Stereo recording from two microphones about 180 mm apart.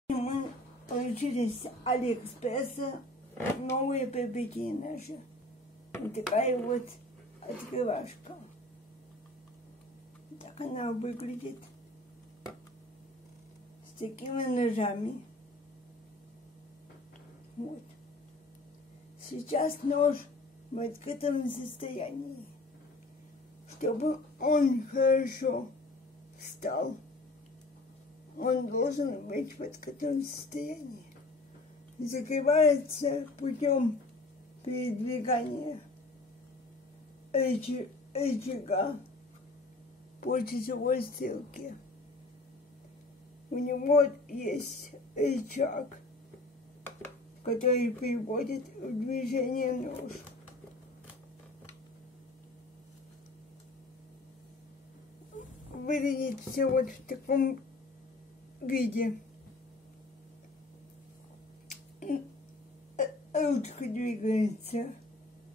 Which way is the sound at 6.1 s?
40° left (ahead or behind).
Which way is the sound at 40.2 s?
50° left (ahead or behind).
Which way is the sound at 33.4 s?
55° left (ahead or behind).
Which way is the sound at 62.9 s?
40° left (ahead or behind).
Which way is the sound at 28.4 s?
50° left (ahead or behind).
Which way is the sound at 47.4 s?
40° left (ahead or behind).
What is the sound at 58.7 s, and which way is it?
Speech, 55° left (ahead or behind).